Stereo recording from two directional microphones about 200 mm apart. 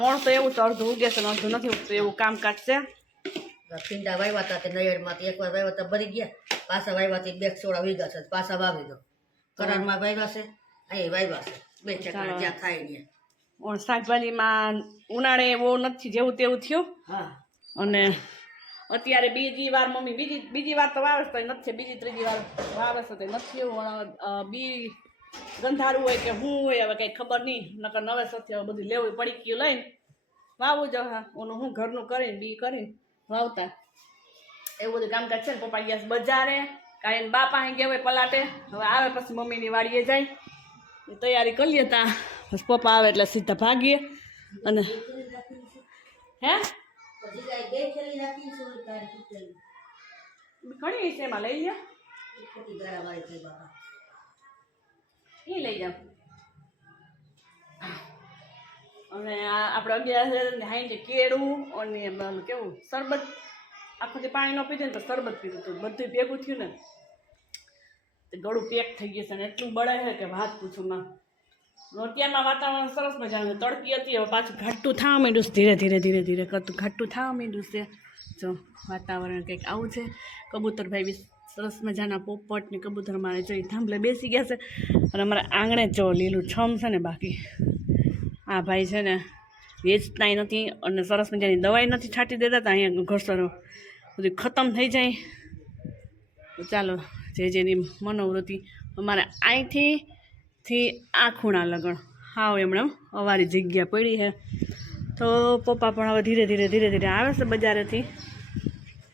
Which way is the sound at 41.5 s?
60° left (ahead or behind).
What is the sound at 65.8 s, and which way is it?
A man's voice, 15° left (ahead or behind).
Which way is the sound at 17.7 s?
15° left (ahead or behind).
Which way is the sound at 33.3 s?
30° left (ahead or behind).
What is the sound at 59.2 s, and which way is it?
A woman's voice, 20° left (ahead or behind).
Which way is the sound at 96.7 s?
Centre (ahead or behind).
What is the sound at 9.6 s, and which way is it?
A woman's voice, 25° left (ahead or behind).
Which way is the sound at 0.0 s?
5° right (ahead or behind).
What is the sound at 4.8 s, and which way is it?
A woman's voice, 20° left (ahead or behind).